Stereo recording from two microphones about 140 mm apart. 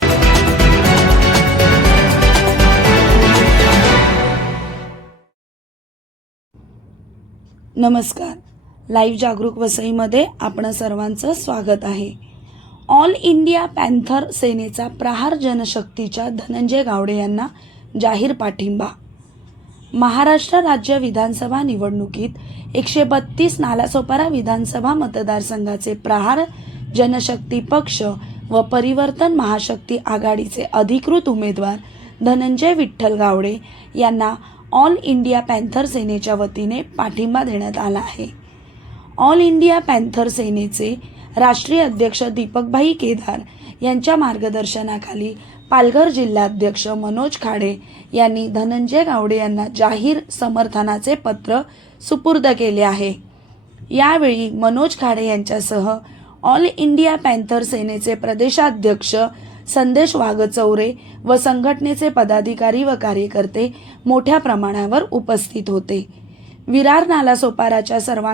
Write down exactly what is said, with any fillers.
नमस्कार, लाईव्ह जागरूक वसईमध्ये आपण सर्वांचं स्वागत आहे। ऑल इंडिया पॅन्थर सेनेचा प्रहार जनशक्तीच्या धनंजय गावडे यांना जाहीर पाठिंबा। महाराष्ट्र राज्य विधानसभा निवडणुकीत एकशे बत्तीस नालासोपारा विधानसभा मतदारसंघाचे प्रहार जनशक्ती पक्ष व परिवर्तन महाशक्ती आघाडीचे अधिकृत उमेदवार धनंजय विठ्ठल गावडे यांना ऑल इंडिया पॅन्थर सेनेच्या वतीने पाठिंबा देण्यात आला आहे। ऑल इंडिया पॅन्थर सेनेचे राष्ट्रीय अध्यक्ष दीपकभाई केदार यांच्या मार्गदर्शनाखाली पालघर जिल्हाध्यक्ष मनोज खाडे यांनी धनंजय गावडे यांना जाहीर समर्थनाचे पत्र सुपूर्द केले आहे। यावेळी मनोज खाडे यांच्यासह ऑल इंडिया पॅन्थर सेनेचे प्रदेशाध्यक्ष संदेश वाघचौरे व संघटनेचे पदाधिकारी व कार्यकर्ते मोठ्या प्रमाणावर उपस्थित होते। विरार नालासोपाराच्या सर्व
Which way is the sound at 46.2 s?
40° right (ahead or behind).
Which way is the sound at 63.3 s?
40° right (ahead or behind).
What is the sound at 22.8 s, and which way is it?
A woman's voice, 40° right (ahead or behind).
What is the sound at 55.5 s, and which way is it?
A woman's voice, 40° right (ahead or behind).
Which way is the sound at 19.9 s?
40° right (ahead or behind).